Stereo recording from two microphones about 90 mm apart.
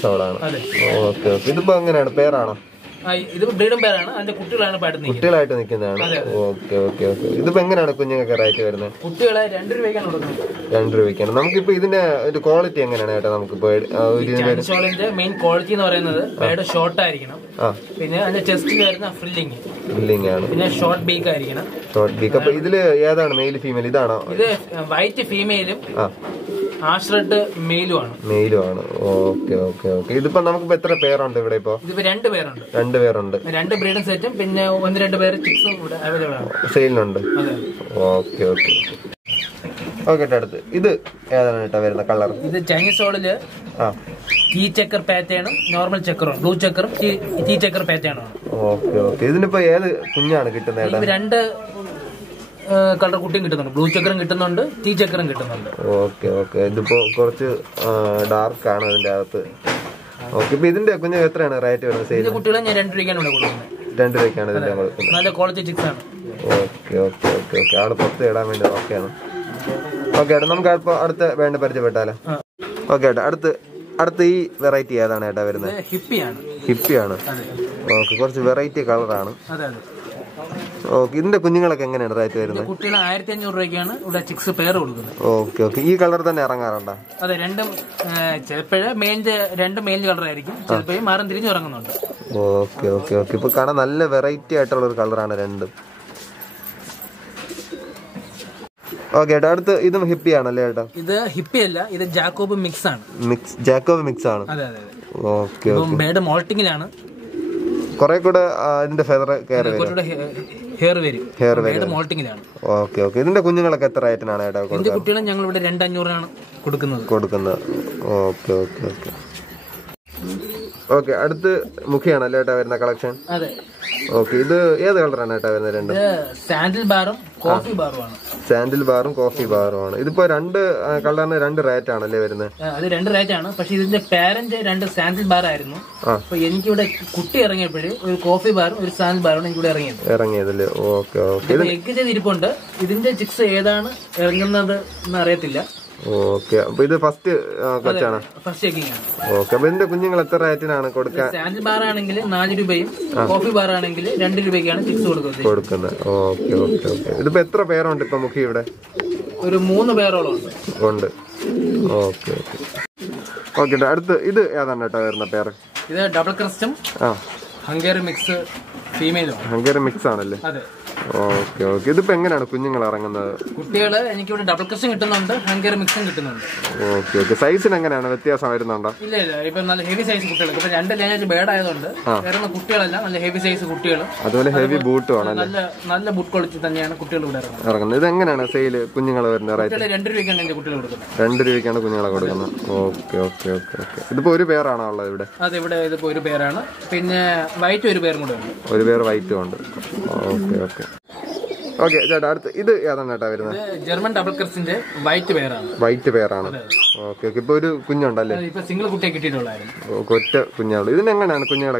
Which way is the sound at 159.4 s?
15° left (ahead or behind).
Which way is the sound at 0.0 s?
10° left (ahead or behind).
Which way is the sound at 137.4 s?
20° left (ahead or behind).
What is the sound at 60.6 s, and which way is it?
Speech, 5° right (ahead or behind).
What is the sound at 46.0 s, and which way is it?
Speech, 50° left (ahead or behind).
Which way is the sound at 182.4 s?
45° left (ahead or behind).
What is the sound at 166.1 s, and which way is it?
Speech, 25° left (ahead or behind).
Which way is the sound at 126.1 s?
30° left (ahead or behind).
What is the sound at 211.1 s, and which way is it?
A man's voice, 15° right (ahead or behind).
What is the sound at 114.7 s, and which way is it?
Speech, 35° left (ahead or behind).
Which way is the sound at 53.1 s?
30° left (ahead or behind).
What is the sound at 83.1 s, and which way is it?
Speech, 25° left (ahead or behind).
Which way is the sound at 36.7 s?
10° left (ahead or behind).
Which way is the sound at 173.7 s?
30° left (ahead or behind).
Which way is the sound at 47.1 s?
45° left (ahead or behind).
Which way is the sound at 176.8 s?
10° left (ahead or behind).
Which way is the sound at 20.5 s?
25° left (ahead or behind).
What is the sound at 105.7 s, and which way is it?
Speech, 40° left (ahead or behind).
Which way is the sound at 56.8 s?
30° right (ahead or behind).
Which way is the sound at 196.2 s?
Centre (ahead or behind).